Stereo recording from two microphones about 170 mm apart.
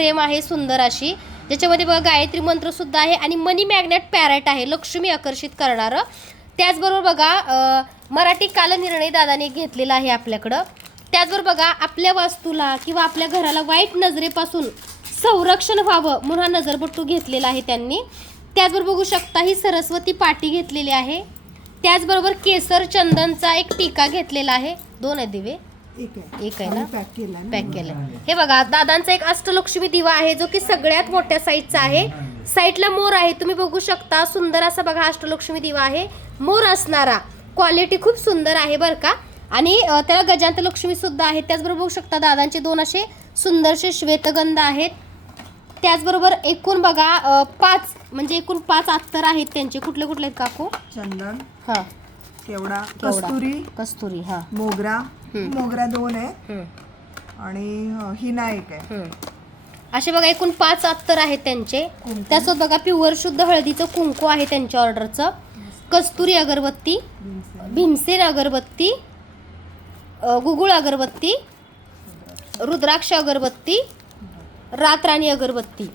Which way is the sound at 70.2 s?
10° right (ahead or behind).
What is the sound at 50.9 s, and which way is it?
Speech, 5° right (ahead or behind).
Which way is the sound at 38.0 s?
15° right (ahead or behind).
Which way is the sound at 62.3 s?
20° right (ahead or behind).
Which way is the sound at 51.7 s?
20° right (ahead or behind).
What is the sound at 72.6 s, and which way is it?
A woman's voice, 10° right (ahead or behind).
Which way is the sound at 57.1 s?
10° right (ahead or behind).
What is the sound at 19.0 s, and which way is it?
A woman's voice, centre (ahead or behind).